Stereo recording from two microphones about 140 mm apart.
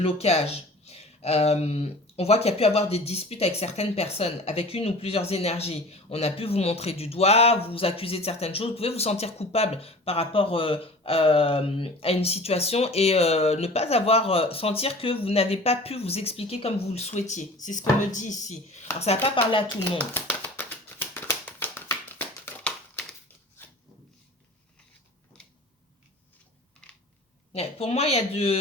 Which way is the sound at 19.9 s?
10° left (ahead or behind).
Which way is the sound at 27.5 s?
45° left (ahead or behind).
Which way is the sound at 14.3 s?
45° left (ahead or behind).